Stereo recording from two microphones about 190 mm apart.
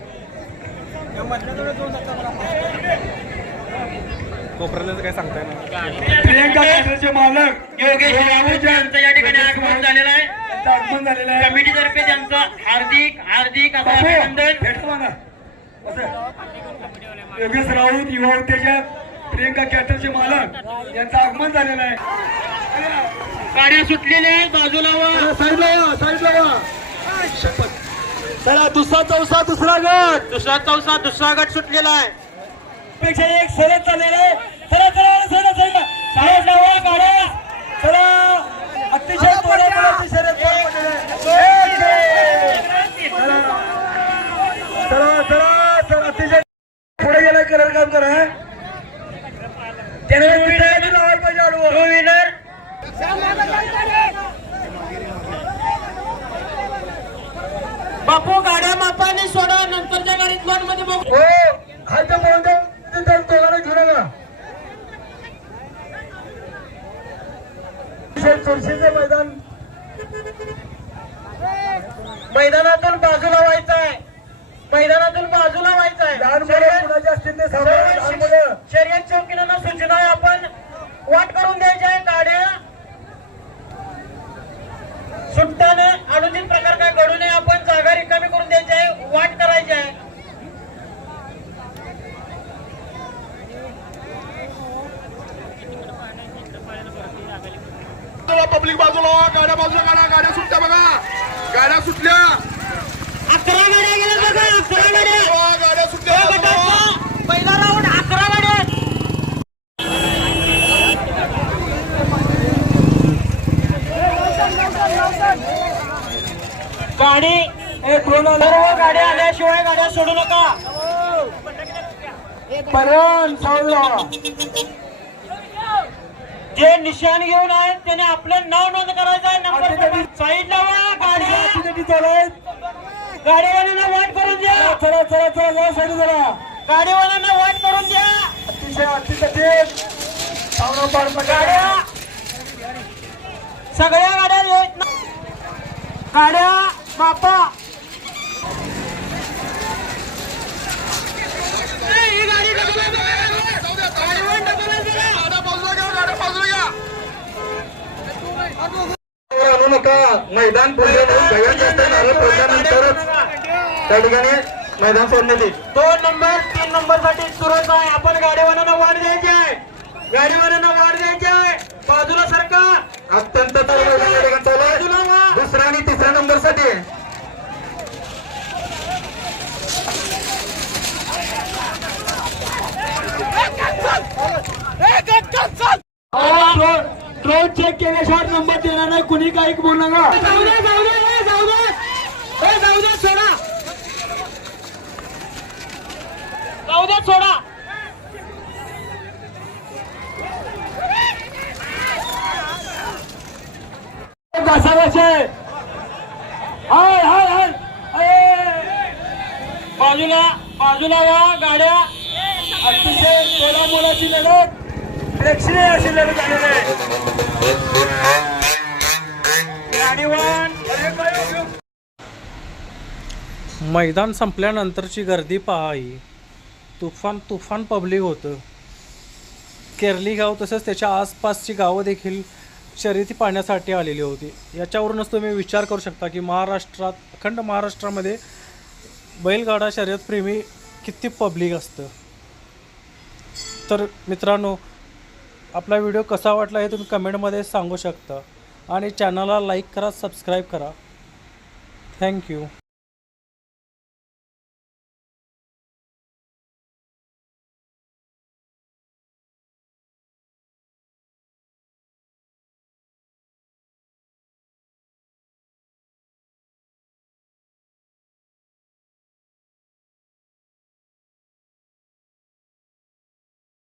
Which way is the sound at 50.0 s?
50° right (ahead or behind).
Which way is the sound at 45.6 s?
65° right (ahead or behind).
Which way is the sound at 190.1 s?
65° right (ahead or behind).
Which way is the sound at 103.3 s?
45° right (ahead or behind).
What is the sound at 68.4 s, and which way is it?
A man's voice, 50° right (ahead or behind).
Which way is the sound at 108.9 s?
25° right (ahead or behind).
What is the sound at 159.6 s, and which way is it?
A man's voice, 50° left (ahead or behind).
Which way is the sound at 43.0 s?
60° right (ahead or behind).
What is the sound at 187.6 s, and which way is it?
Speech, 30° left (ahead or behind).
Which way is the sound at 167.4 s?
20° left (ahead or behind).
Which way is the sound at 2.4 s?
40° right (ahead or behind).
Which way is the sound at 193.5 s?
60° left (ahead or behind).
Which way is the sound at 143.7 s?
15° left (ahead or behind).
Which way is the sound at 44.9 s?
70° right (ahead or behind).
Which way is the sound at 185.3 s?
25° right (ahead or behind).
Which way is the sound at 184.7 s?
55° right (ahead or behind).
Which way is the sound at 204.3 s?
25° left (ahead or behind).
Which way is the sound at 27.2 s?
65° right (ahead or behind).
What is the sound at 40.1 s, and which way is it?
A man's voice, 20° left (ahead or behind).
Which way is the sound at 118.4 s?
15° left (ahead or behind).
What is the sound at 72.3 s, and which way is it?
A man's voice, 55° right (ahead or behind).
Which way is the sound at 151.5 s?
55° right (ahead or behind).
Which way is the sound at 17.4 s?
45° right (ahead or behind).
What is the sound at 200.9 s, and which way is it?
Run, 35° left (ahead or behind).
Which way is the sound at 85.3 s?
40° right (ahead or behind).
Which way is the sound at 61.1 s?
55° right (ahead or behind).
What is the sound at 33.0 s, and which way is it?
A man's voice, 35° left (ahead or behind).